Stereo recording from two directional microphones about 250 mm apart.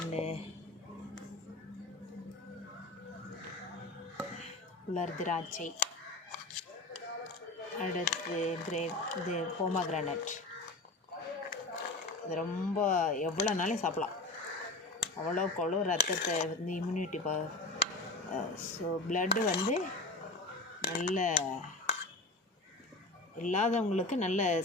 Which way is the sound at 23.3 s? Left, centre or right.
Left.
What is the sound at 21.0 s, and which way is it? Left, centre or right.
Speech, left.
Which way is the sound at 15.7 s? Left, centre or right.
Left.